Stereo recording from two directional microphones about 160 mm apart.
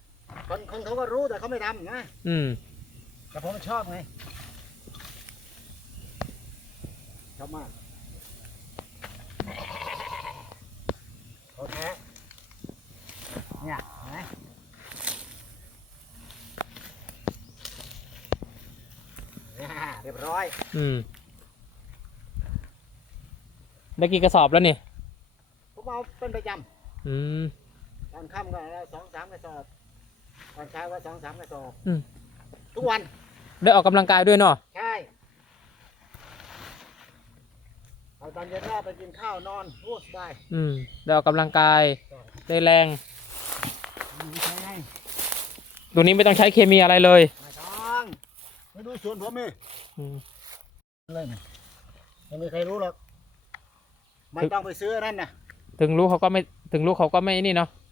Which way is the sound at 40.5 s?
20° left (ahead or behind).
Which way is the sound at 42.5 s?
30° left (ahead or behind).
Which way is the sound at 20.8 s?
25° left (ahead or behind).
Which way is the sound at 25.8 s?
Centre (ahead or behind).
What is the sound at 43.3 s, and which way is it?
Walk, 10° left (ahead or behind).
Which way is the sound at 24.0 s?
45° left (ahead or behind).